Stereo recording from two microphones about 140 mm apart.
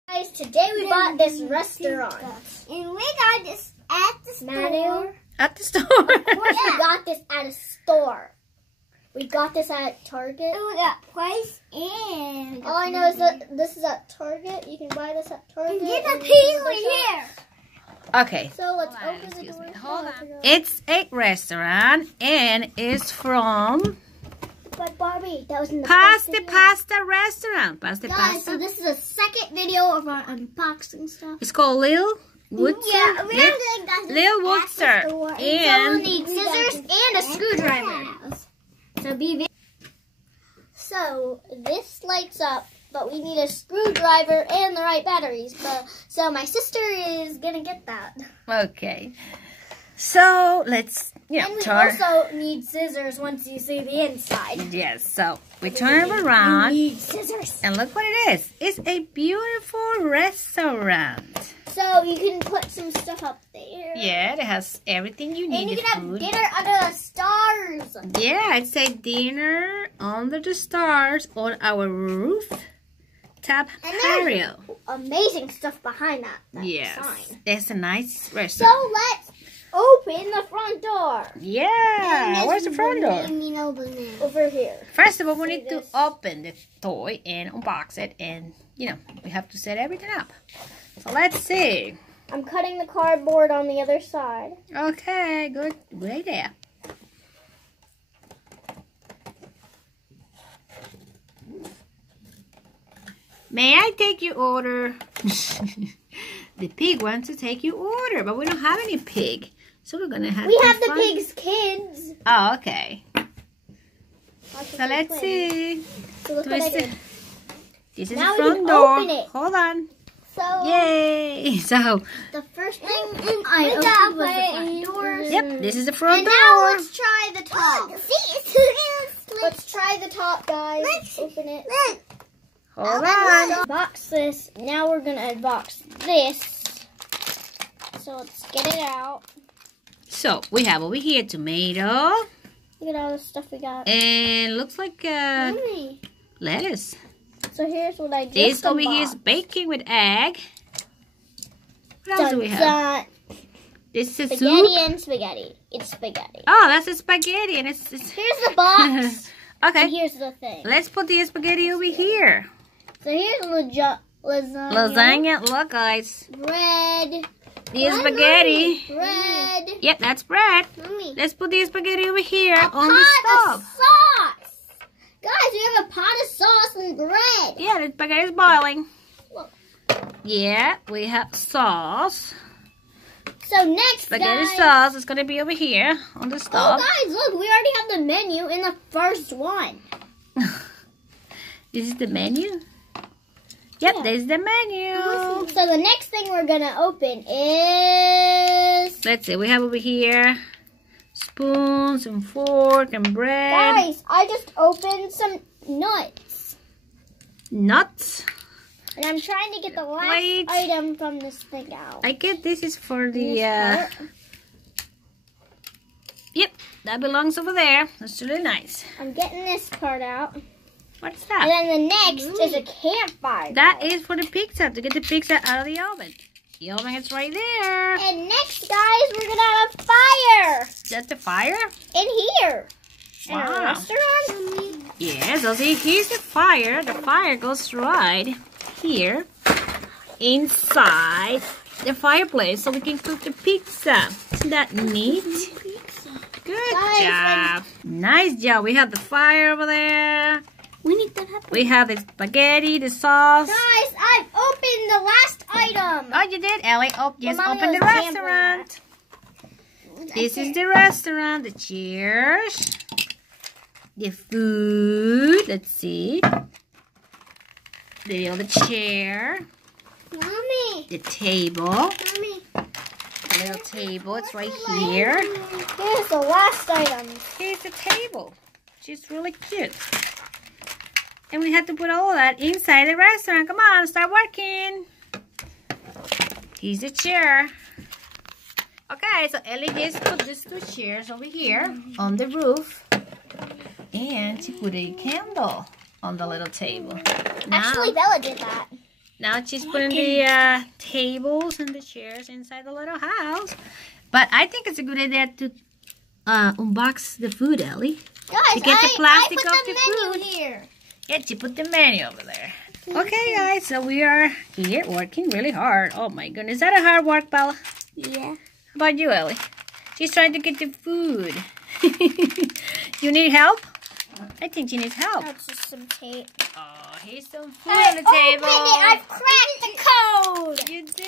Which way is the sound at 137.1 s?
10° right (ahead or behind).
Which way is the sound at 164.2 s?
5° right (ahead or behind).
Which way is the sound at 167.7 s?
10° right (ahead or behind).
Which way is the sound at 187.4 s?
55° left (ahead or behind).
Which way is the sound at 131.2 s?
Centre (ahead or behind).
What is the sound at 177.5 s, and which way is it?
A woman's voice, 10° left (ahead or behind).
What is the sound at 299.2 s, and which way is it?
Speech, 5° left (ahead or behind).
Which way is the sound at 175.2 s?
70° left (ahead or behind).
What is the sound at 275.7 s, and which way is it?
A child's voice, 15° left (ahead or behind).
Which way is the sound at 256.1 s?
5° right (ahead or behind).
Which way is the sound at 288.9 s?
10° right (ahead or behind).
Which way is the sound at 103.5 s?
Centre (ahead or behind).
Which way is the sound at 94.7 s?
Centre (ahead or behind).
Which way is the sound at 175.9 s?
90° left.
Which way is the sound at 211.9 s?
20° right (ahead or behind).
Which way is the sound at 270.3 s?
45° right (ahead or behind).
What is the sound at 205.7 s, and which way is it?
A child's voice, 30° left (ahead or behind).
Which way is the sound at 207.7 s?
Centre (ahead or behind).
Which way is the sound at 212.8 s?
15° right (ahead or behind).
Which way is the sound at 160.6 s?
20° right (ahead or behind).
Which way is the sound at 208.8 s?
40° left (ahead or behind).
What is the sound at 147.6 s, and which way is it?
A woman's voice, 20° left (ahead or behind).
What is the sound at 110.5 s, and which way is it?
A child's voice, 30° right (ahead or behind).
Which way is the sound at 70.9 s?
5° right (ahead or behind).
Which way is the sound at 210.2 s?
5° right (ahead or behind).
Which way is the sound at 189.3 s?
20° left (ahead or behind).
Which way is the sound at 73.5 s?
10° right (ahead or behind).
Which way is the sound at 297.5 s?
35° left (ahead or behind).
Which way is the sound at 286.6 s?
5° right (ahead or behind).